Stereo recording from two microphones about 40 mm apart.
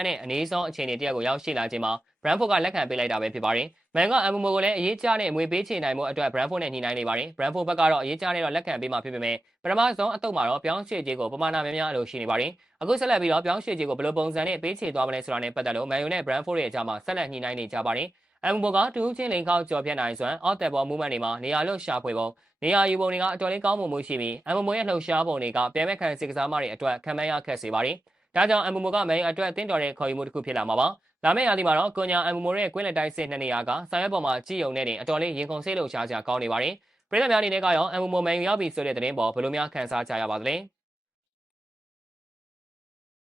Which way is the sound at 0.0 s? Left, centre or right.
Centre.